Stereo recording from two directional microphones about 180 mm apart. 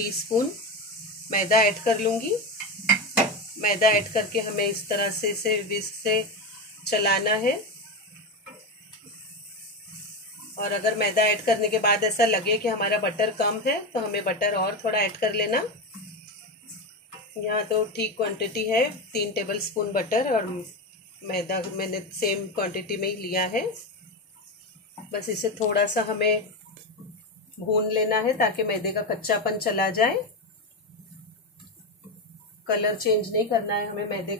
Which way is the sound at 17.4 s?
65° left (ahead or behind).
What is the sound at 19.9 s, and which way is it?
Speech, 50° left (ahead or behind).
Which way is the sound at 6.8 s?
60° left (ahead or behind).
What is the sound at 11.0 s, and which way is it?
Speech, 65° left (ahead or behind).